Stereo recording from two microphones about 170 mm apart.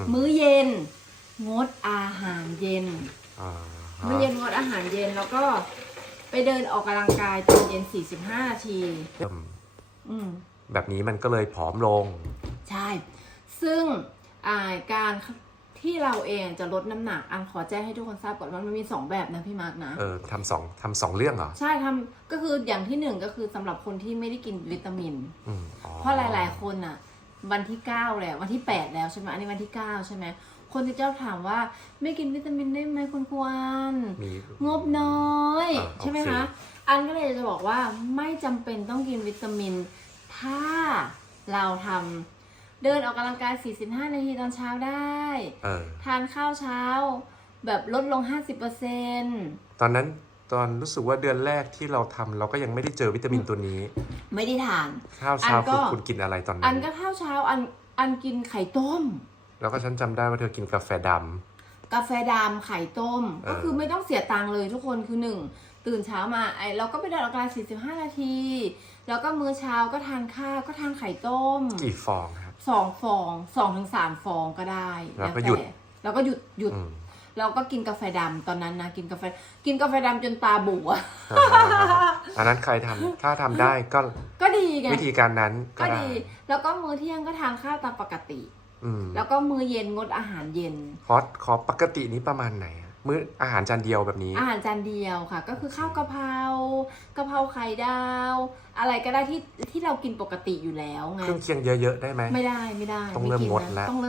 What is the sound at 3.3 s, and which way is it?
Speech, 15° right (ahead or behind).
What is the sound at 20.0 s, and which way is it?
Speech, 15° right (ahead or behind).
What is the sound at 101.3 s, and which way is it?
A woman's voice, 15° right (ahead or behind).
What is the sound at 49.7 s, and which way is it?
Speech, 15° right (ahead or behind).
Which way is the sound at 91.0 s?
15° right (ahead or behind).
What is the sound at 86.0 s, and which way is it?
Child singing, centre (ahead or behind).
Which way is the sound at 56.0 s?
15° right (ahead or behind).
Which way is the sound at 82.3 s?
15° right (ahead or behind).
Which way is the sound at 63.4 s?
15° right (ahead or behind).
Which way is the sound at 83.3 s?
10° right (ahead or behind).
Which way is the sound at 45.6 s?
15° right (ahead or behind).